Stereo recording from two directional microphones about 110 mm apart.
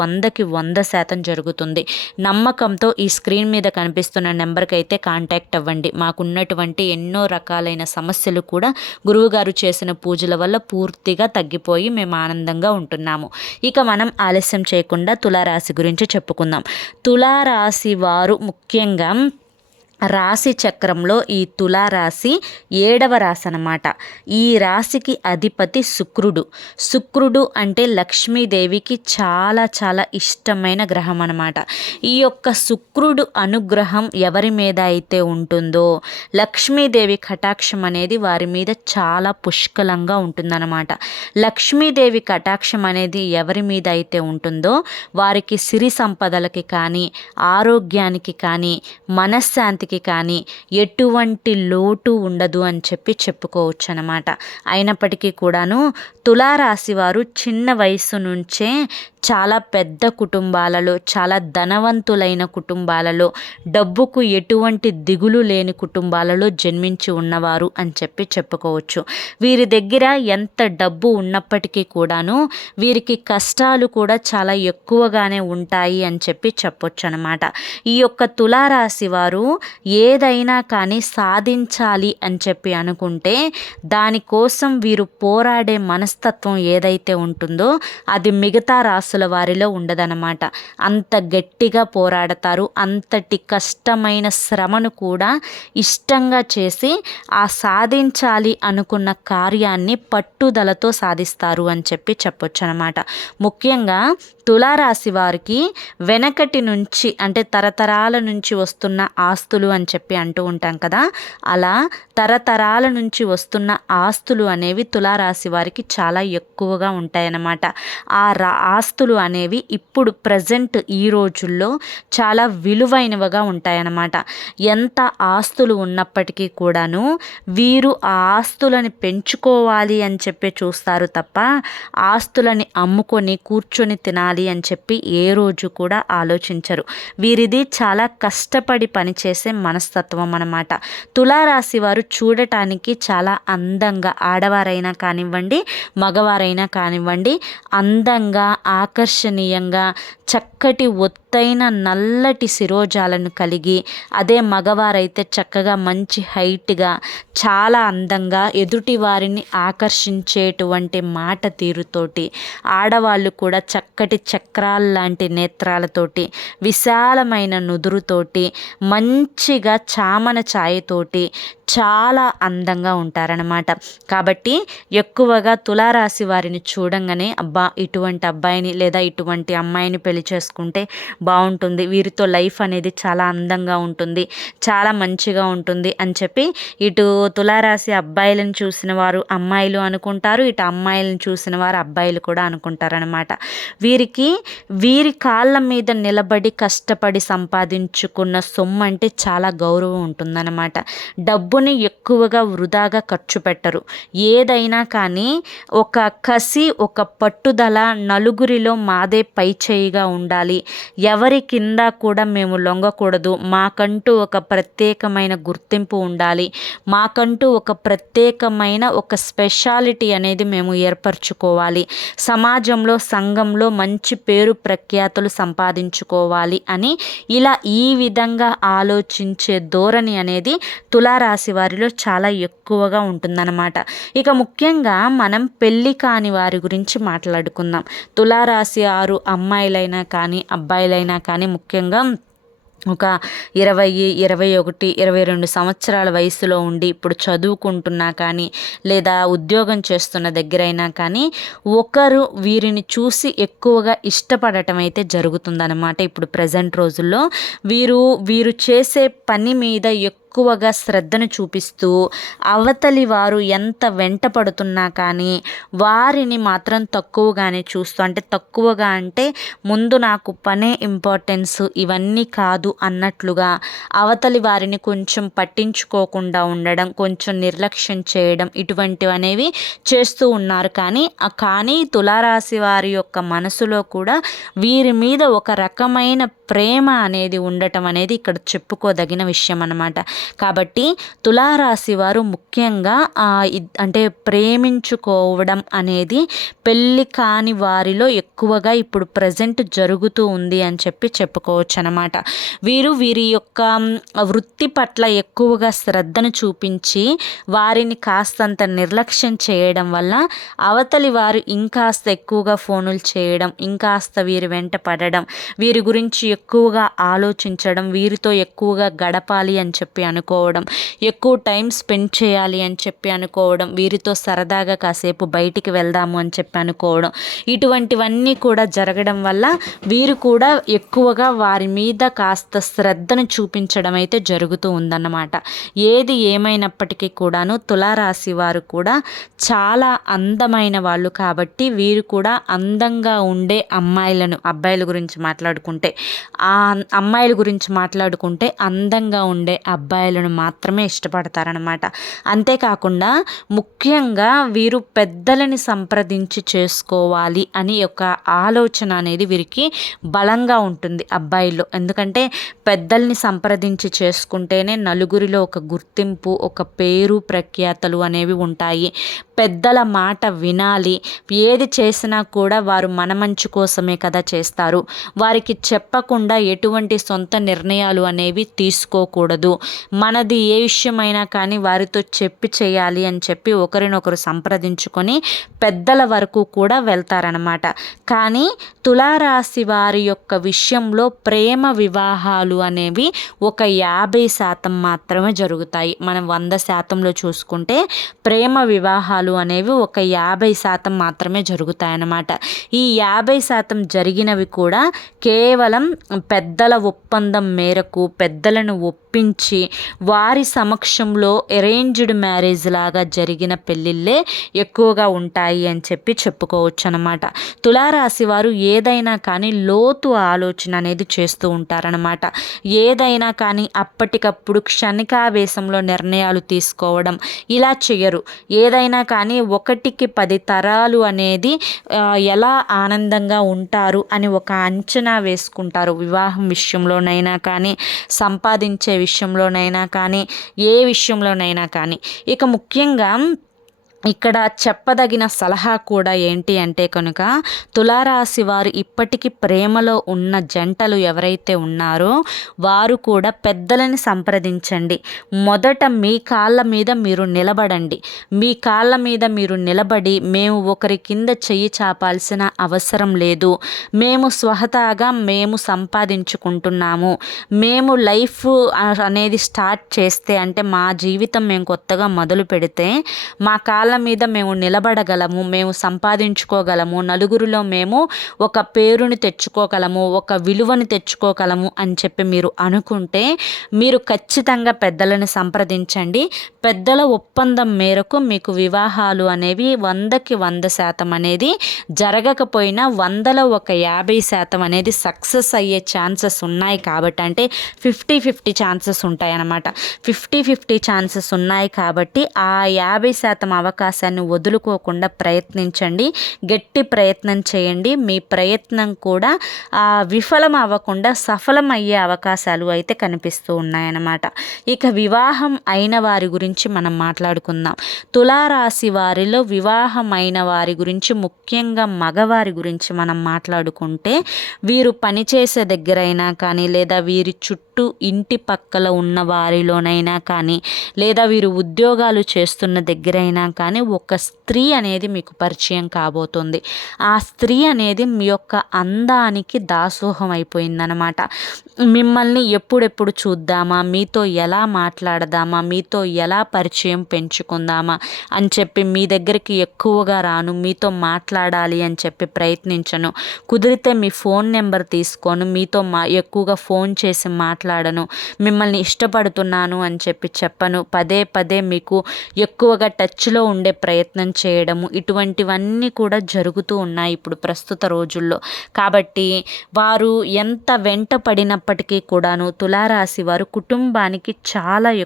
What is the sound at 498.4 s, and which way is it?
A woman's voice, 40° left (ahead or behind).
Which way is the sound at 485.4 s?
35° left (ahead or behind).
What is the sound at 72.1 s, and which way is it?
A woman's voice, 25° left (ahead or behind).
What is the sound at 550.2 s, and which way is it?
Speech, 40° left (ahead or behind).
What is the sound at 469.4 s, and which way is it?
A woman's voice, 50° left (ahead or behind).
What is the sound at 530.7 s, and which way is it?
Speech, 35° left (ahead or behind).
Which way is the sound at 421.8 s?
40° left (ahead or behind).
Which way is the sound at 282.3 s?
Centre (ahead or behind).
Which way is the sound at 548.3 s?
55° left (ahead or behind).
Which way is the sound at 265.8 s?
15° left (ahead or behind).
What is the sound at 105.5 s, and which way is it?
Speech, 10° left (ahead or behind).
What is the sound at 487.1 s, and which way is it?
Speech, 55° left (ahead or behind).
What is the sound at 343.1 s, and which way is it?
Speech, 60° left (ahead or behind).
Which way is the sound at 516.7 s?
70° left (ahead or behind).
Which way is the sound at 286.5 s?
55° left (ahead or behind).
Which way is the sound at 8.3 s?
55° left (ahead or behind).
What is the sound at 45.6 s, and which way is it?
Speech, 35° left (ahead or behind).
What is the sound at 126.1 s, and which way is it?
Speech, 5° left (ahead or behind).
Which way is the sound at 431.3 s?
35° left (ahead or behind).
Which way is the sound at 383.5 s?
45° left (ahead or behind).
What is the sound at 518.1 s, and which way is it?
Speech, 35° left (ahead or behind).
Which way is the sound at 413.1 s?
30° left (ahead or behind).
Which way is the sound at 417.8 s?
35° left (ahead or behind).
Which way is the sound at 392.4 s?
70° left (ahead or behind).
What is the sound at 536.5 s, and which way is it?
A woman's voice, 25° left (ahead or behind).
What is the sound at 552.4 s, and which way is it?
Speech, 40° left (ahead or behind).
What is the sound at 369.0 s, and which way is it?
A woman's voice, 35° left (ahead or behind).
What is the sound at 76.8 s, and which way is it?
A woman's voice, 10° left (ahead or behind).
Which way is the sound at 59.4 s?
40° left (ahead or behind).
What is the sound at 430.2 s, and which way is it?
Speech, 15° left (ahead or behind).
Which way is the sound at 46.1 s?
15° left (ahead or behind).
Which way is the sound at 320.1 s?
55° left (ahead or behind).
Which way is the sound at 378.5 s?
70° left (ahead or behind).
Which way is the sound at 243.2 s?
20° left (ahead or behind).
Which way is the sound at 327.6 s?
50° left (ahead or behind).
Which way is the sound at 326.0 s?
30° left (ahead or behind).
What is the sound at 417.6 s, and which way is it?
Speech, 55° left (ahead or behind).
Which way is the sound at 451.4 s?
65° left (ahead or behind).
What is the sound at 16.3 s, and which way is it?
Speech, 55° left (ahead or behind).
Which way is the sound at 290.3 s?
55° left (ahead or behind).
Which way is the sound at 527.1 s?
50° left (ahead or behind).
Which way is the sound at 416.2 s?
55° left (ahead or behind).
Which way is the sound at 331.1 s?
30° left (ahead or behind).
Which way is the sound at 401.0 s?
45° left (ahead or behind).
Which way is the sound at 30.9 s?
40° left (ahead or behind).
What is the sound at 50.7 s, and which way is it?
Speech, 20° left (ahead or behind).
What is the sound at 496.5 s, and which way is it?
Speech, 50° left (ahead or behind).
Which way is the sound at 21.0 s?
15° left (ahead or behind).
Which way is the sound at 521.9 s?
20° left (ahead or behind).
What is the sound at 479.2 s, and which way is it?
A woman's voice, 30° left (ahead or behind).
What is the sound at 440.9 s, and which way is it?
Speech, 70° left (ahead or behind).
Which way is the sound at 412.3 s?
50° left (ahead or behind).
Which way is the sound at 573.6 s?
5° left (ahead or behind).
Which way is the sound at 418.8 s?
25° left (ahead or behind).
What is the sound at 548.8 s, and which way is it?
Speech, 35° left (ahead or behind).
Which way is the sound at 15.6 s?
75° left (ahead or behind).